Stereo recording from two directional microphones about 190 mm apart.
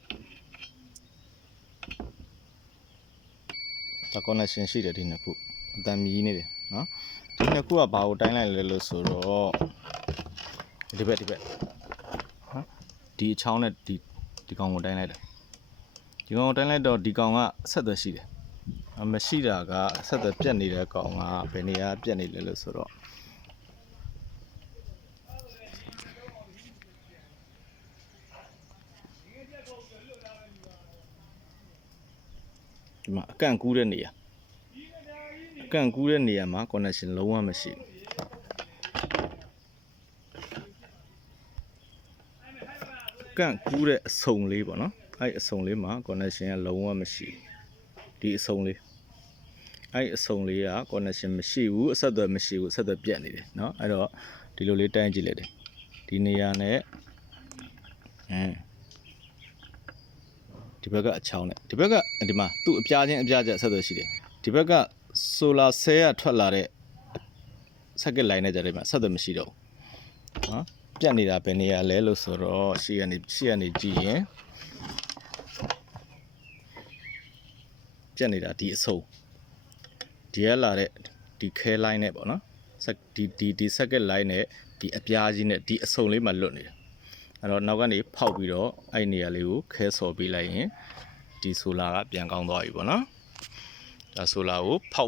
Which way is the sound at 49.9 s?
10° left (ahead or behind).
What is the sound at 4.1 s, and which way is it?
Speech, 25° left (ahead or behind).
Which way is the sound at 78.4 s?
80° left.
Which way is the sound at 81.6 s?
20° left (ahead or behind).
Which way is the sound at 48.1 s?
10° left (ahead or behind).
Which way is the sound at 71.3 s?
30° left (ahead or behind).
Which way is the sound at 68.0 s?
20° left (ahead or behind).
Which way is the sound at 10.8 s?
20° left (ahead or behind).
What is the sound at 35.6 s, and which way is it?
Speech, 10° left (ahead or behind).